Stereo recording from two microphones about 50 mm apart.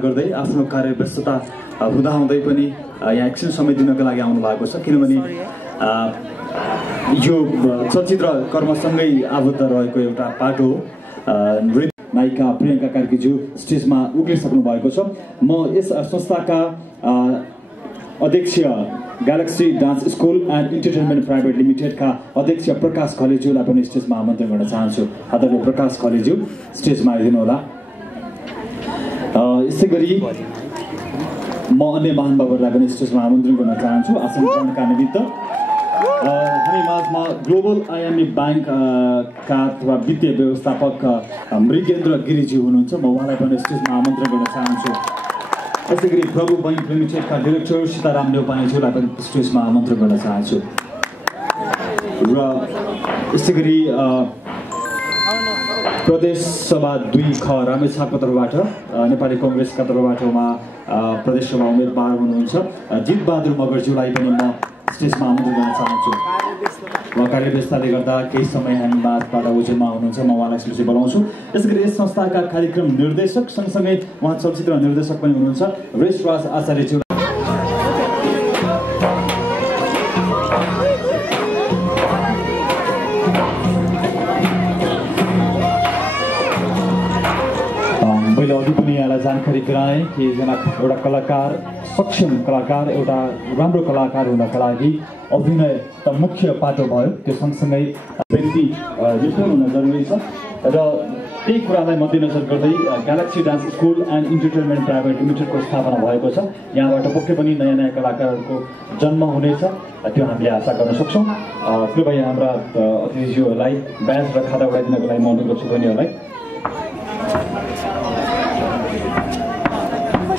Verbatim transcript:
गर्दै आफ्नो कार्य व्यस्तता हुँदा हुँदै पनि यहाँ एकछिन समय दिनको लागि आउनु भएको छ किनभने यो चलचित्र कर्मसँगै आबद्ध रहेको एउटा पाटो हो। नायिका प्रियङ्का कार्कीज्यू स्टेजमा उक्लिसक्नु भएको छ। म यस संस्थाका अध्यक्ष galaxy dance school and entertainment private लिमिटेडका अध्यक्ष प्रकाश खलेज्यूलाई पनि स्टेजमा आमन्त्रण गर्न चाहन्छु। आदरणीय प्रकाश खलेज्यू स्टेजमा आइदिनु होला। यसै गरी म अन्य महानुभावहरूलाई पनि स्टेजमा आमन्त्रण गर्न चाहन्छु आसन ग्रहणका निमित्त। हामी माझमा ग्लोबल आइएमई बैंक का अथवा वित्तीय व्यवस्थापक मृगेन्द्र गिरिज्यू हुनुहुन्छ। म उहाँलाई पनि स्टेजमा आमन्त्रण गर्न चाहन्छु। यसै गरी प्रभु बैंक लिमिटेडका डिरेक्टर सीताराम नेउपानेज्यूलाई पनि स्टेजमा आमन्त्रण गर्न चाहन्छु। र यसै गरी प्रदेश सभा दुई ख रामेछापको तर्फबाट नेपाली कङ्ग्रेसका तर्फबाट उहाँ प्रदेश सभा उम्मेदवार हुनुहुन्छ जितबहादुर मगरज्यूलाई पनि म स्टेजमा आमन्त्रण गर्न चाहन्छु। उहाँ कार्यव्यस्तताले गर्दा केही समय हामी माझबाट ओझेलमा हुनुहुन्छ। म उहाँलाई स्पेसली बोलाउँछु। यसै गरी यस संस्थाका कार्यक्रम निर्देशक सँगसँगै उहाँ चलचित्र निर्देशक पनि हुनुहुन्छ रेशराज आचार्यज्यू। मैले अघि पनि यहाँलाई जानकारी गराएँ कि एकजना एउटा कलाकार सक्षम कलाकार एउटा राम्रो कलाकार हुनका लागि अभिनय त मुख्य पाटो भयो, त्यो सँगसँगै व्यक्ति विफल हुन जरुरी छ। र त्यही कुरालाई मध्यनजर गर्दै galaxy dance school and entertainment private लिमिटेडको स्थापना भएको छ। यहाँबाट पक्कै पनि नयाँ नयाँ कलाकारहरूको जन्म हुनेछ, त्यो हामीले आशा गर्न सक्छौँ। त्यो भए हाम्रा अतिथिज्यूहरूलाई ब्याज र खाता उडाइदिनको लागि म अनुरोध गर्छु बहिनीहरूलाई।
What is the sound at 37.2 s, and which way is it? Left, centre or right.
A man's voice, left.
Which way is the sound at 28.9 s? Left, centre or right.
Left.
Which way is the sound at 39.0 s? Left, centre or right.
Left.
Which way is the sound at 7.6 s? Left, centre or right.
Left.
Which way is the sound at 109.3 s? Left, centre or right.
Left.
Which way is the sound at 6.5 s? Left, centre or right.
Left.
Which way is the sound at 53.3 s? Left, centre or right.
Left.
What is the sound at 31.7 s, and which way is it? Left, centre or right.
A man's voice, left.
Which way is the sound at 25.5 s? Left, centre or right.
Left.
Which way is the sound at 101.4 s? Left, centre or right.
Left.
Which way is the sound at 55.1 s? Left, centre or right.
Left.